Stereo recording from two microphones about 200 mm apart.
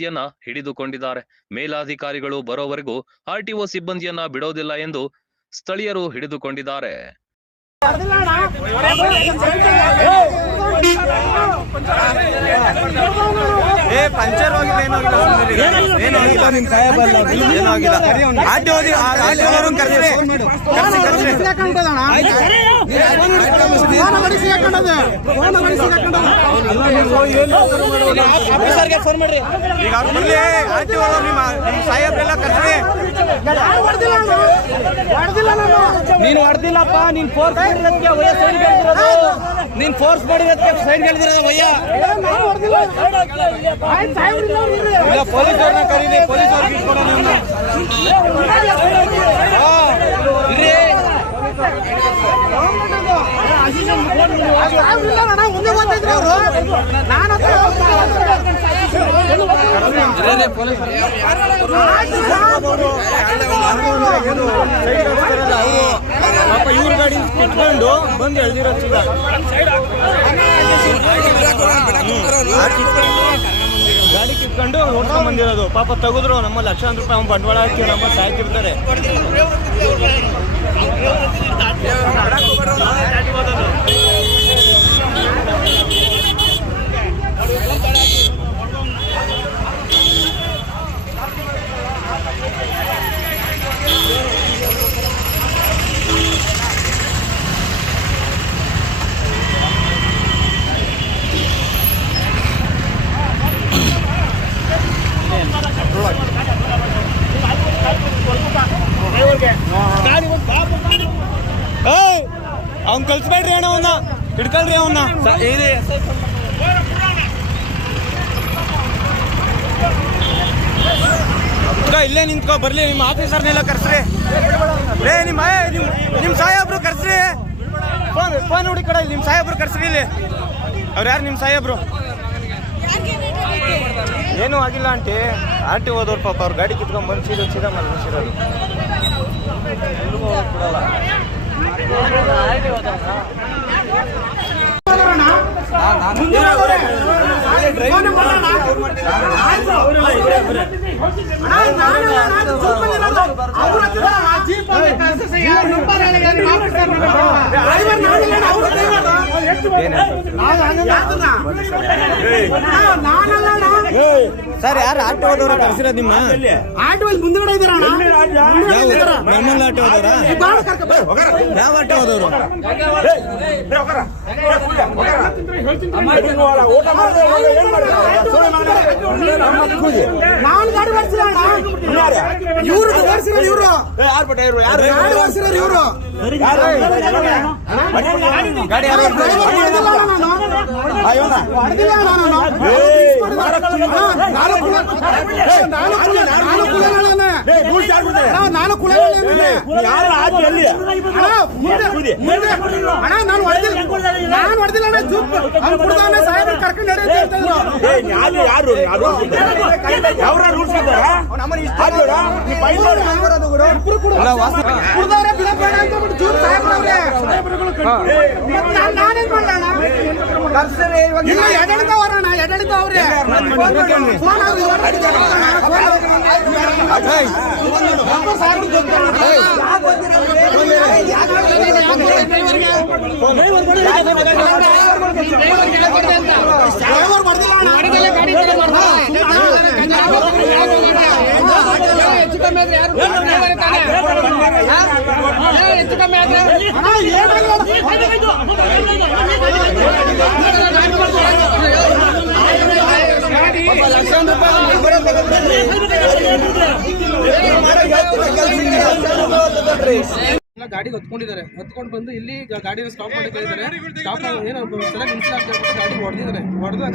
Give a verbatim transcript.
ಯನ್ನ ಹಿಡಿದುಕೊಂಡಿದ್ದಾರೆ. ಮೇಲಾಧಿಕಾರಿಗಳು ಬರೋವರೆಗೂ ಆರ್ಟಿಒ ಸಿಬ್ಬಂದಿಯನ್ನ ಬಿಡೋದಿಲ್ಲ ಎಂದು ಸ್ಥಳೀಯರು ಹಿಡಿದುಕೊಂಡಿದ್ದಾರೆ. ನೀನು ಹೊಡೆದಿಲ್ಲಪ್ಪ, ನೀನ್ ಫೋರ್ಸ್ ಮಾಡಿರೋದಕ್ಕೆ ವಯ್ಯ ಸೈಡ್ ಗೆಲ್ದಿರೋದು, ನೀನ್ ಫೋರ್ಸ್ ಮಾಡಿರೋದಕ್ಕೆ ಸೈಡ್ ಗೆಲ್ದಿರೋದು ವಯ್ಯ. ಇಲ್ಲ ಪೊಲೀಸ್ ಅವ್ರನ್ನ ಕರೀರಿ, ಪೊಲೀಸ್ ಅವ್ರಿಗೆ ಇಟ್ಕೊಡೋಣ. ಮುಂದೆ ಬಂದಿದ್ರು ಅವರು, ನಾನು ಇವ್ರ ಗಾಡಿ ಕುತ್ಕೊಂಡು ಬಂದು ಎಳ್ದಿರೋದು. ಗಾಡಿ ಕಿತ್ಕೊಂಡು ನೋಡ್ಕೊಂಡ್ ಬಂದಿರೋದು. ಪಾಪ ತೆಗೆದ್ರು, ನಮ್ಮ ಲಕ್ಷಾಂತರ ರೂಪಾಯಿ ಬಂಡವಾಳ ಹಾಕಿ ನಮ್ಮ ಸಾಯ್ತಿರ್ತಾರೆ. ಅವ್ನ್ ಕಲ್ಸ್ಬೇಡ್ರಿ ಅಣ್ಣ, ಅವನ್ನ ಹಿಡ್ಕಲ್ರಿ ಅವನ್ನ. ಇಲ್ಲೇ ನಿಂತ್ಕೊ, ಬರ್ಲಿ ನಿಮ್ಮ ಆಫೀಸರ್ನೆಲ್ಲ ಕರ್ಸ್ರಿ. ರೇ ನಿಮ್ಮ ನಿಮ್ ಸಾಹೇಬ್ರು ಕರ್ಸ್ರಿ, ಫೋನ್ ಫೋನ್ ಹುಡಿ ಕಡೆ ನಿಮ್ ಸಾಹೇಬ್ರು ಕರ್ಸ್ರಿ. ಇಲ್ಲಿ ಅವ್ರು ಯಾರು ನಿಮ್ ಸಾಹೇಬ್ರು? ಏನೂ ಆಗಿಲ್ಲ ಆಂಟಿ, ಆರ್ ಟಿ ಹೋದವ್ರು ಪಾಪ ಅವ್ರ ಗಾಡಿ ಕಿತ್ಕೊಂಡ್ ಬಂದು ಸೀದಾ ಸೀದಾ ಮಲ್ಸಿರೋದು. ಸರ್ ಯಾರು ಆಟೋ ಹೋದವ್ರ ಕರ್ಸಿರೋದು? ನಿಮ್ಮ ಆಟೋ ಮುಂದ್ಗಡೆ ಇದಾರ. ನಮ್ಮಲ್ಲಿ ಆಟೋ ಹೋದವ್ರ? ಯಾವ ಆಟೋ ಹೋದವ್ರು? ನಾನು ಗಾಡಿ ಬರ್ಸಿಲ್ಲ, ಇವರು ಬರ್ಸಿರೋದು. ಇವರು ಗಾಡಿ ಬರ್ಸಿರೋದು ಇವರು. ಗಾಡಿ ನಾನು ಕುಳ ಅಣ್ಣ, ನಾನು ಹೊಡೆದಿಲ್ಲ, ನಾನು ಹೊಡೆದಿಲ್ಲ ಅಣ್ಣ. ಜೂಪ್ ಸಾಹೇಬ್ರು ಕರ್ಕೊಂಡು ಯಾರು ಯಾವ ರೂಲ್ಸ್ ನಾನೇನ್ ಮಾಡೋಣ? ಎಡಳಿತ ಅವರಣ್ಣ, ಎಡಳಿತ ಅವ್ರೆ. ಹೆಚ್ಚು ಕಮ್ಮಿ ಲಕ್ಷಾಂತರ ಗಾಡಿಗೆ ಹೊತ್ಕೊಂಡಿದ್ದಾರೆ. ಹೊತ್ಕೊಂಡು ಬಂದು ಇಲ್ಲಿ ಗಾಡಿನ ಸ್ಟಾಪ್ ಮಾಡಿ ಕೇಳಿದ್ದಾರೆ. ಸ್ಟಾಪ್ ಏನೋ ಸರಿಯಾಗಿ ಗಾಡಿ ಹೊಡೆದಿದ್ದಾರೆ. ಹೊಡೆದ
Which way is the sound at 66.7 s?
30° left (ahead or behind).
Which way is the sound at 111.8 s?
35° left (ahead or behind).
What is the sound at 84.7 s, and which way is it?
Vehicle, 15° right (ahead or behind).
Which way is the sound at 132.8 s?
45° left (ahead or behind).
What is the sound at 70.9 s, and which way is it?
Music, 45° left (ahead or behind).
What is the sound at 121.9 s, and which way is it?
A man's voice, 35° left (ahead or behind).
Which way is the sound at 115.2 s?
50° left (ahead or behind).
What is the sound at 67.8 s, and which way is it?
A man's voice, 30° left (ahead or behind).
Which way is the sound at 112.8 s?
35° left (ahead or behind).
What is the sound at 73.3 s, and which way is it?
Vehicle, 40° left (ahead or behind).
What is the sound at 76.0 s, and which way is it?
Speech, 30° left (ahead or behind).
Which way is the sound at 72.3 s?
45° left (ahead or behind).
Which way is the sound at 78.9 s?
45° left (ahead or behind).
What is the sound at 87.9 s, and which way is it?
Vehicle, 55° left (ahead or behind).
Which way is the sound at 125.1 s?
10° left (ahead or behind).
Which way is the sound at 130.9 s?
20° left (ahead or behind).